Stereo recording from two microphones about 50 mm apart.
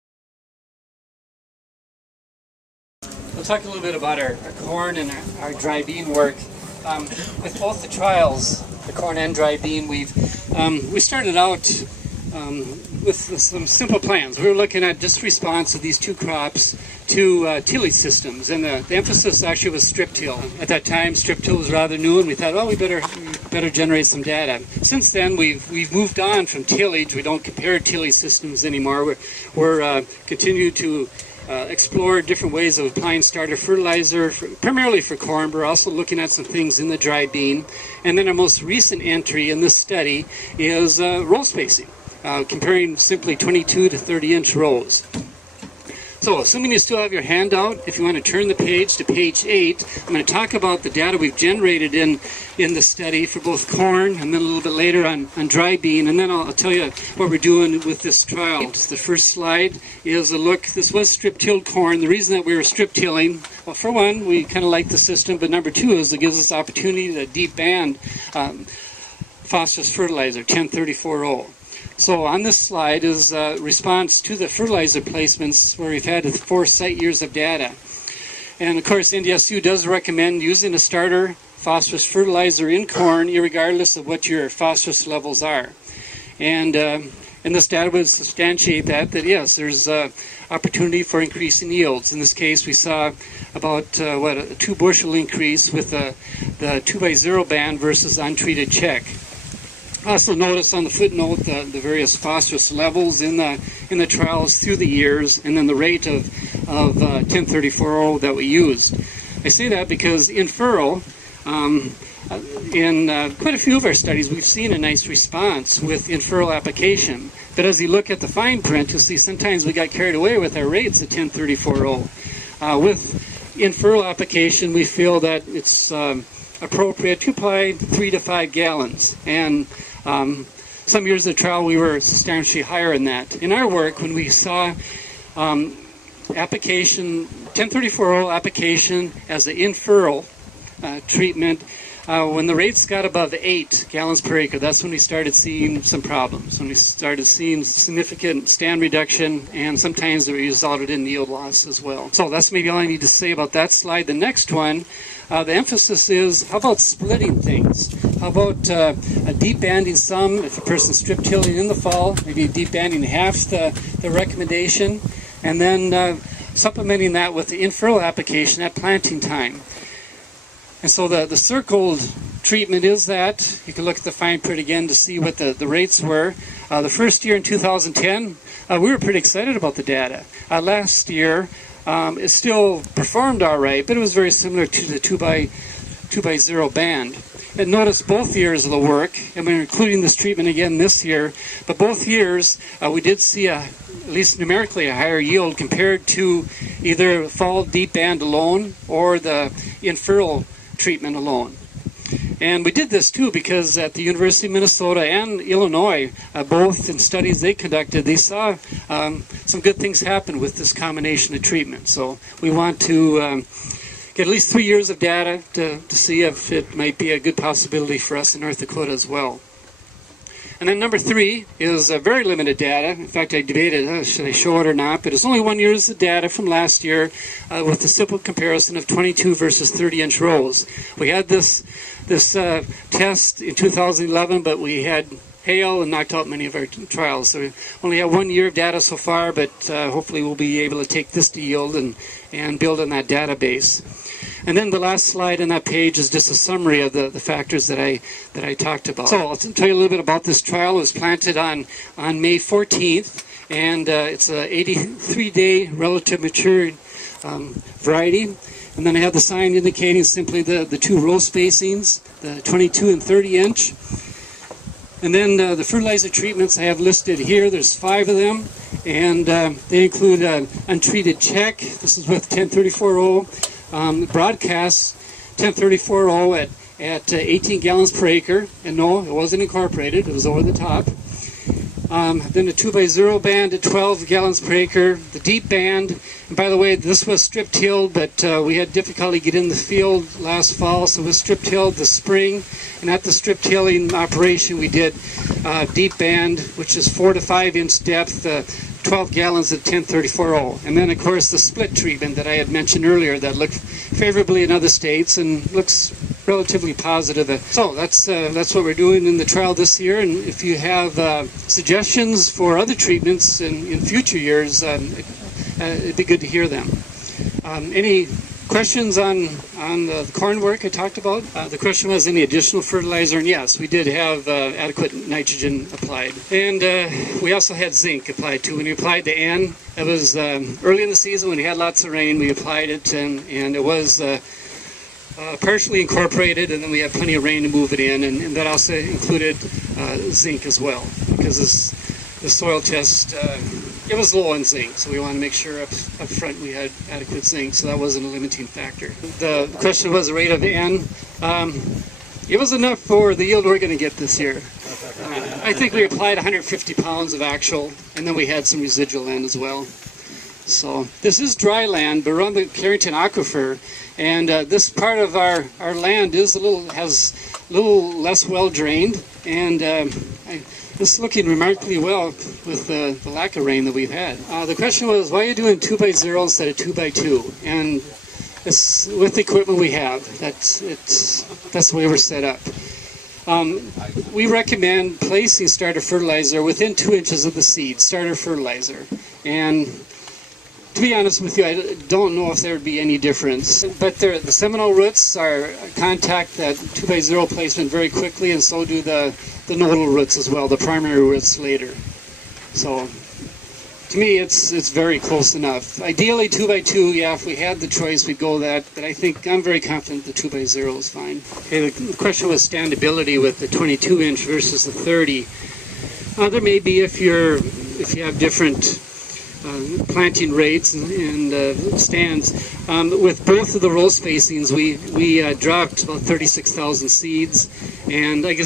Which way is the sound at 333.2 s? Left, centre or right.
Left.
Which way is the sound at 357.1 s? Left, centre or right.
Left.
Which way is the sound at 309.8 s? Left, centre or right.
Left.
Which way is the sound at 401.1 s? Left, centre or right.
Left.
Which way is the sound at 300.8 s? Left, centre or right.
Left.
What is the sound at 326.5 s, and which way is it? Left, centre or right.
Speech, left.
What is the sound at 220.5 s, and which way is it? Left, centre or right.
A man's voice, left.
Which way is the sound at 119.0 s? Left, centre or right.
Left.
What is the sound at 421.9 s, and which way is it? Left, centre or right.
Speech, centre.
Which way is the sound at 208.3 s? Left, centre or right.
Left.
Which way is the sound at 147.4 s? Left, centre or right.
Left.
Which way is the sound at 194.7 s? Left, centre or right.
Left.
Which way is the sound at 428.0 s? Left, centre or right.
Centre.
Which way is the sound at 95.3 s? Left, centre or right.
Left.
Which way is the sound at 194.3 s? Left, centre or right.
Left.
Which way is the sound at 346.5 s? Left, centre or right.
Left.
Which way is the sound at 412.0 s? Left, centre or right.
Right.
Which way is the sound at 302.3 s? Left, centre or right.
Left.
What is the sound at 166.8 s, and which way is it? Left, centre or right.
Speech, left.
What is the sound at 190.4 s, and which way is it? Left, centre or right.
Speech, left.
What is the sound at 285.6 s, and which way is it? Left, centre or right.
Speech, left.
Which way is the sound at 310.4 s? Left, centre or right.
Left.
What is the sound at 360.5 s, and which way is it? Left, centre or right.
Speech, left.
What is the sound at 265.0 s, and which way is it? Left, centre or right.
Speech, centre.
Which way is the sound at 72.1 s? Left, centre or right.
Left.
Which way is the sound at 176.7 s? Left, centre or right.
Left.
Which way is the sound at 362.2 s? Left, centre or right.
Left.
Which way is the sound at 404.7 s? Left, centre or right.
Left.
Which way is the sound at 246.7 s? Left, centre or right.
Left.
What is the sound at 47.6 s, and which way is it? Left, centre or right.
Speech, left.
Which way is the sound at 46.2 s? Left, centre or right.
Left.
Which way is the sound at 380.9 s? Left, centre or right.
Left.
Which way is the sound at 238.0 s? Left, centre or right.
Left.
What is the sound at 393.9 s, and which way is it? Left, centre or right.
Speech, left.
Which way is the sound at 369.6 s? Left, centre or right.
Left.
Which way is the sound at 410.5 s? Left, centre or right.
Left.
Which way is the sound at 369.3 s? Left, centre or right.
Left.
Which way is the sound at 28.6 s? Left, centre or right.
Left.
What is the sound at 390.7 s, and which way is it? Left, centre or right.
Speech, left.